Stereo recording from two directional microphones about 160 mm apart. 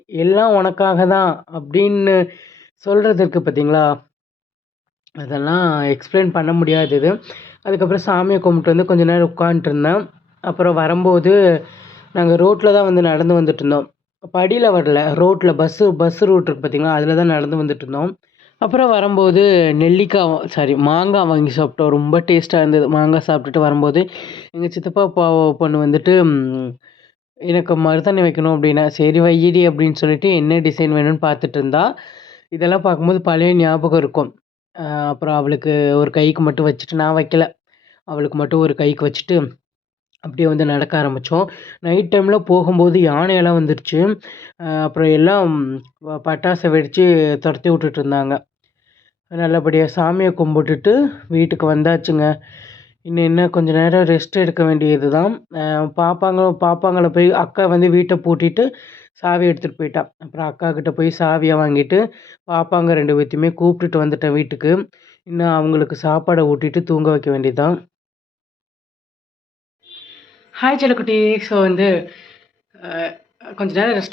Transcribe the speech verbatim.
எல்லாம் உனக்காக தான் அப்படின்னு சொல்கிறதுக்கு பார்த்தீங்களா, அதெல்லாம் எக்ஸ்பிளைன் பண்ண முடியாதது. அதுக்கப்புறம் சாமியை கும்பிட்டு வந்து கொஞ்ச நேரம் உட்காந்துருந்தேன். அப்புறம் வரும்போது நாங்கள் ரோட்டில் தான் வந்து நடந்து வந்துட்டு இருந்தோம். படியில் வரல, ரோட்டில் பஸ்ஸு பஸ் ரூட் இருக்குது பார்த்தீங்களா, அதில் தான் நடந்து வந்துட்டு இருந்தோம். அப்புறம் வரும்போது நெல்லிக்காய் சாரி மாங்காய் வாங்கி சாப்பிட்டோம். ரொம்ப டேஸ்ட்டாக இருந்தது. மாங்காய் சாப்பிட்டுட்டு வரும்போது எங்கள் சித்தப்பா பா பொண்ணு வந்துட்டு எனக்கு மருதாணி வைக்கணும் அப்படின்னா, சரி வையிடி அப்படின்னு சொல்லிட்டு என்ன டிசைன் வேணும்னு பார்த்துட்டு இருந்தா. இதெல்லாம் பார்க்கும்போது பழைய ஞாபகம் இருக்கும். அப்புறம் அவளுக்கு ஒரு கைக்கு மட்டும் வச்சுட்டு, நான் வைக்கல, அவளுக்கு மட்டும் ஒரு கைக்கு வச்சுட்டு அப்படியே வந்து நடக்க ஆரம்பித்தோம். நைட் டைமில் போகும்போது யானையெல்லாம் வந்துருச்சு. அப்புறம் எல்லாம் பட்டாசை வெடித்து துரத்தி விட்டுட்டு இருந்தாங்க. நல்லபடியாக சாமியை கும்பிட்டுட்டு வீட்டுக்கு வந்தாச்சுங்க. இன்னும் என்ன கொஞ்சம் நேரம் ரெஸ்ட் எடுக்க வேண்டியது தான். பாப்பாங்க பாப்பாங்களை போய் அக்கா வந்து வீட்டை பூட்டிட்டு சாவி எடுத்துகிட்டு போயிட்டான். அப்புறம் அக்கா கிட்டே போய் சாவியை வாங்கிட்டு பாப்பாங்க ரெண்டு பேர்த்தையுமே கூப்பிட்டுட்டு வந்துட்டேன் வீட்டுக்கு. இன்னும் அவங்களுக்கு சாப்பாடை ஊட்டிட்டு தூங்க வைக்க வேண்டியது தான். ஹாய் செல்லக்குட்டி. ஸோ வந்து கொஞ்ச நேரம் ரெஸ்ட்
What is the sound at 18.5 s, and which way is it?
A man's voice, 40° left (ahead or behind).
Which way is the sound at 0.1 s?
20° left (ahead or behind).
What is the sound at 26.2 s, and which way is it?
Speech, 15° left (ahead or behind).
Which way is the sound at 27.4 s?
25° left (ahead or behind).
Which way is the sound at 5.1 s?
20° left (ahead or behind).